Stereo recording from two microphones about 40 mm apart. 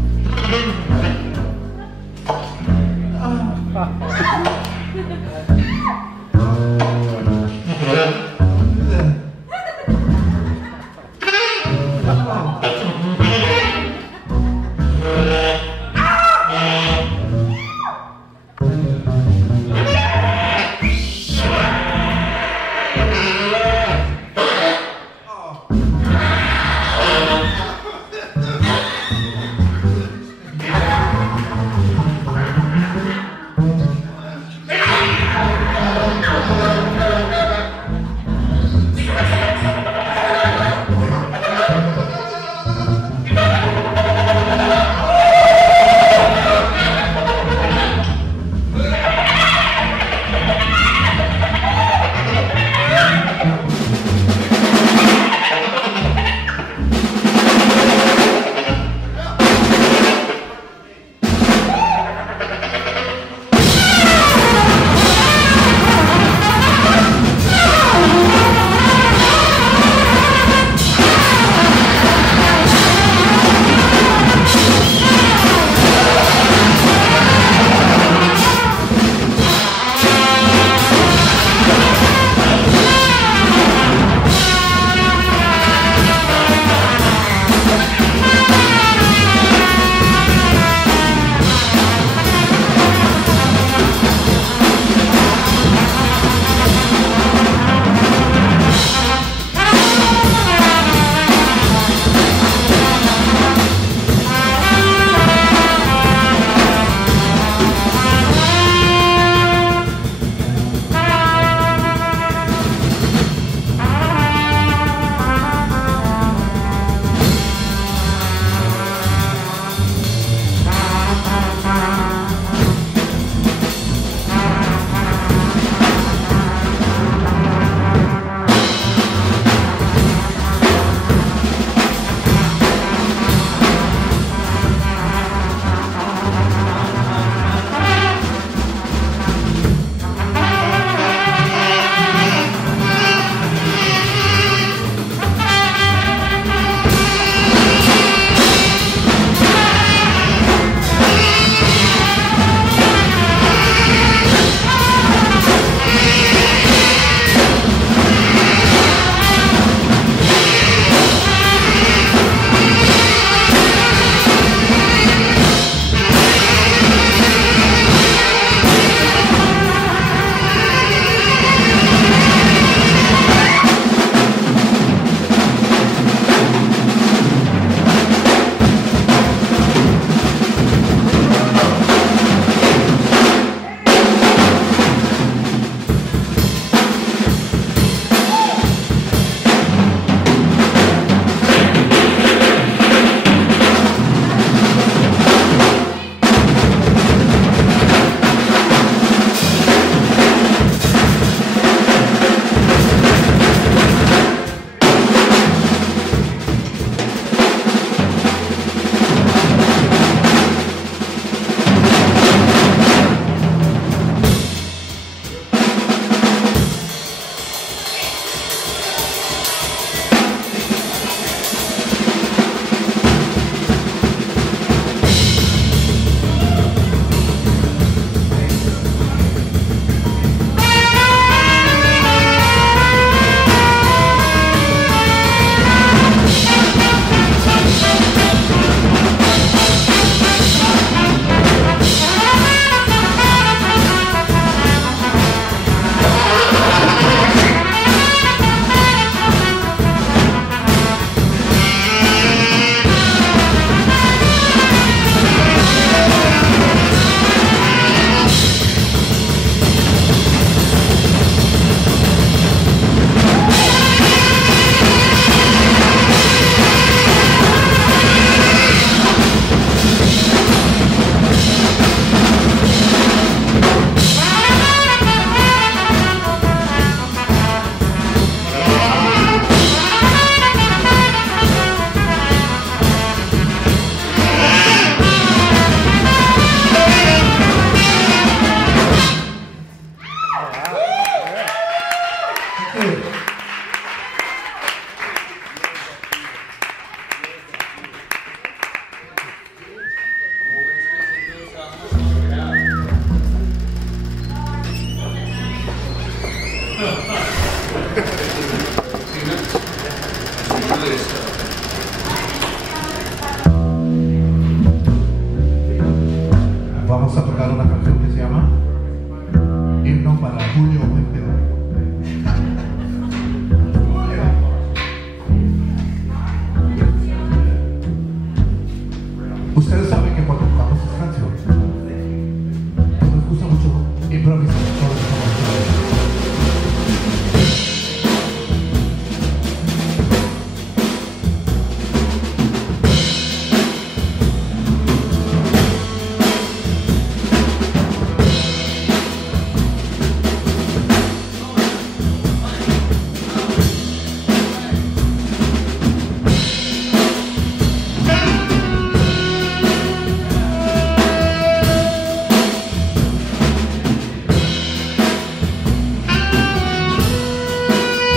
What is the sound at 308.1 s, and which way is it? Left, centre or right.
Vehicle, left.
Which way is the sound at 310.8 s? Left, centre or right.
Centre.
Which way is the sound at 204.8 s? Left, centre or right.
Centre.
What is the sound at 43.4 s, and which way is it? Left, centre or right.
Music, centre.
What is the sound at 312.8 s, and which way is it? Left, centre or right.
Music, left.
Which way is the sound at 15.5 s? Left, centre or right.
Centre.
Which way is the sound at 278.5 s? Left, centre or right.
Centre.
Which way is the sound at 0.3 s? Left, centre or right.
Centre.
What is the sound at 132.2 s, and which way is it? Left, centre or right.
Music, centre.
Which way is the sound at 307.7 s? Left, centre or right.
Centre.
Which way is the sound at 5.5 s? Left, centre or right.
Left.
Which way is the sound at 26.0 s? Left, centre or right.
Centre.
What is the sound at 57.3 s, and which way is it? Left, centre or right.
Music, centre.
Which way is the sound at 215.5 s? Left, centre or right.
Centre.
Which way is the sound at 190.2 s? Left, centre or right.
Centre.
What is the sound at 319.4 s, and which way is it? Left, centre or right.
Music, centre.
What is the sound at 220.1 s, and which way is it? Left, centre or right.
Drum kit, centre.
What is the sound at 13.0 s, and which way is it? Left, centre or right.
Music, centre.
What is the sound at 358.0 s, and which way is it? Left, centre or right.
Music, centre.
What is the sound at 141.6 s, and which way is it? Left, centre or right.
Music, centre.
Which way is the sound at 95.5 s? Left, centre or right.
Centre.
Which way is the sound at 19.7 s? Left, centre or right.
Centre.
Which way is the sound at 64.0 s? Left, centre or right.
Centre.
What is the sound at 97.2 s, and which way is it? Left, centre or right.
Music, centre.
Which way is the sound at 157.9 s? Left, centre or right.
Centre.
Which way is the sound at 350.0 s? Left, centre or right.
Centre.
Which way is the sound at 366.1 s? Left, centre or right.
Centre.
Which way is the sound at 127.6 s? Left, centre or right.
Centre.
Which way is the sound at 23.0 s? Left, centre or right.
Centre.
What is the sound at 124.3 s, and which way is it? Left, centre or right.
Music, centre.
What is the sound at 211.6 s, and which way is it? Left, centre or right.
Music, centre.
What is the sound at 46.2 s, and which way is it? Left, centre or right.
Music, centre.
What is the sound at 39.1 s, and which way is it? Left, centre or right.
Music, centre.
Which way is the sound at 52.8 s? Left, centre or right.
Centre.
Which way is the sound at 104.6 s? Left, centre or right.
Centre.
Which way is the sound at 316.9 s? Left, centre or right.
Centre.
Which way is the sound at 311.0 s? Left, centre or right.
Left.